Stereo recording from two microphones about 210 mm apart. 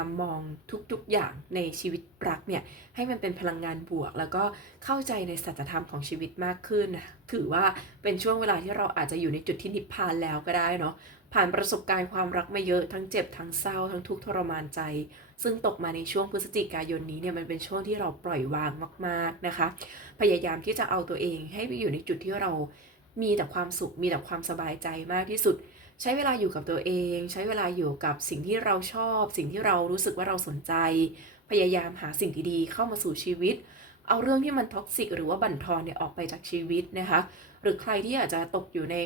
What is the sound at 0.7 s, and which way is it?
A woman's voice, 45° right (ahead or behind).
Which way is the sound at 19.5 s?
40° right (ahead or behind).